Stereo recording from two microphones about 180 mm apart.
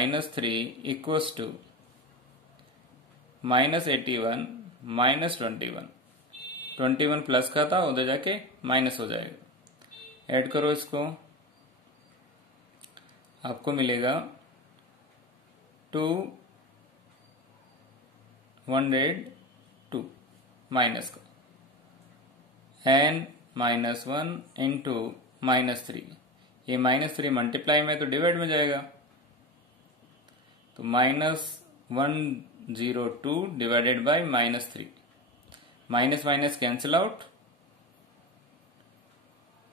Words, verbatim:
minus three equals to minus eighty-one minus twenty-one. twenty-one plus का था, उधर जाके माइनस हो जाएगा. ऐड करो इसको, आपको मिलेगा टू हंड्रेड टू माइनस का. N minus one into minus three. ये माइनस थ्री मल्टीप्लाई में तो डिवाइड में जाएगा, तो minus one zero two divided by minus three. Minus minus cancel out,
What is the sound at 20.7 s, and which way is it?
Speech, 25° right (ahead or behind).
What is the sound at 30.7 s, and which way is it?
Speech, 25° right (ahead or behind).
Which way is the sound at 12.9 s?
25° right (ahead or behind).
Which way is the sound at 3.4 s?
25° right (ahead or behind).